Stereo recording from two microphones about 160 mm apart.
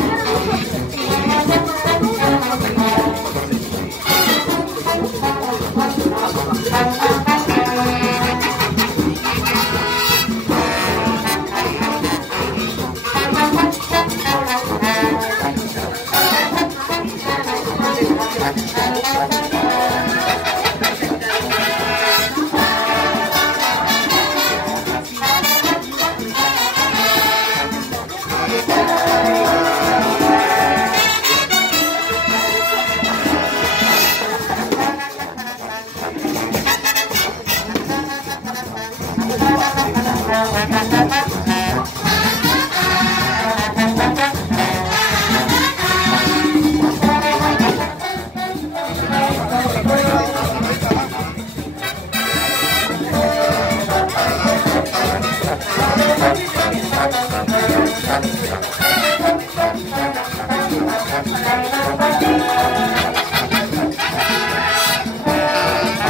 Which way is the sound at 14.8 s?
5° right (ahead or behind).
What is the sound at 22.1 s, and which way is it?
Music, 15° right (ahead or behind).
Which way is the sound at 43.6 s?
Centre (ahead or behind).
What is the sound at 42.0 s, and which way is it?
Music, 25° right (ahead or behind).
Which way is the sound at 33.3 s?
20° right (ahead or behind).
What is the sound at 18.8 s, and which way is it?
Music, 20° left (ahead or behind).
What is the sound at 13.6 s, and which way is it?
Music, 5° right (ahead or behind).